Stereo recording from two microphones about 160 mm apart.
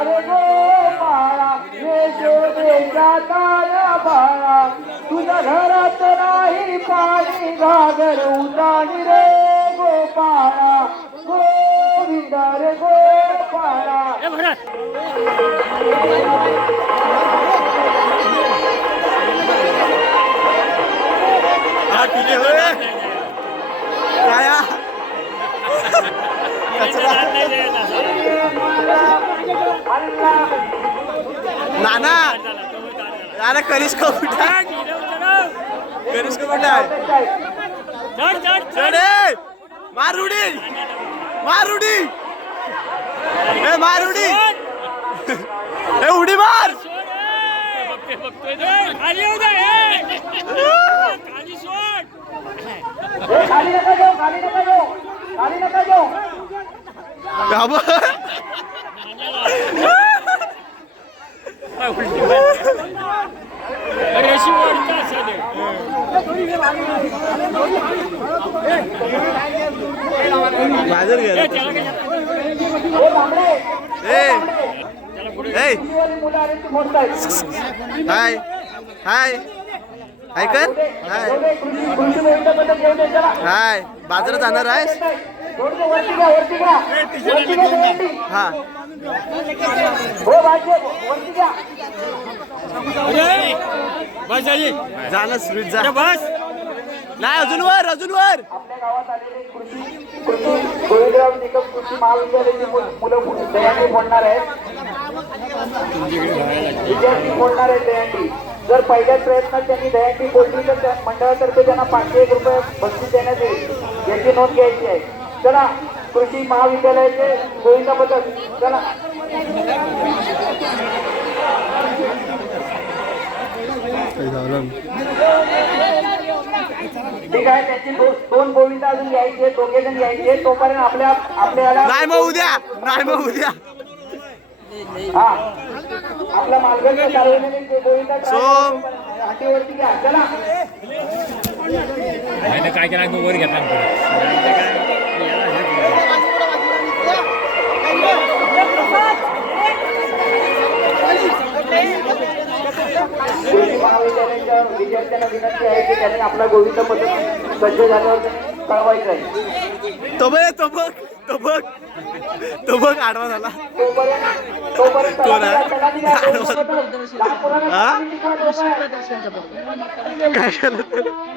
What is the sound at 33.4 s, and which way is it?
Speech, 5° left (ahead or behind).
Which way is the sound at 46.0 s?
Centre (ahead or behind).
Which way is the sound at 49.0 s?
60° right (ahead or behind).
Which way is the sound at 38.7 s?
5° left (ahead or behind).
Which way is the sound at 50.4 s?
15° left (ahead or behind).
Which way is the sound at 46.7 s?
40° right (ahead or behind).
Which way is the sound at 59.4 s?
10° left (ahead or behind).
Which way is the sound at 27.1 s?
40° right (ahead or behind).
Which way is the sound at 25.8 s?
15° left (ahead or behind).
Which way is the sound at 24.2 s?
15° left (ahead or behind).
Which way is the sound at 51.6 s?
60° right (ahead or behind).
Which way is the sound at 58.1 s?
45° right (ahead or behind).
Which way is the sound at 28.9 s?
20° right (ahead or behind).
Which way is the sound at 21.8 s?
15° left (ahead or behind).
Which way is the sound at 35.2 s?
35° right (ahead or behind).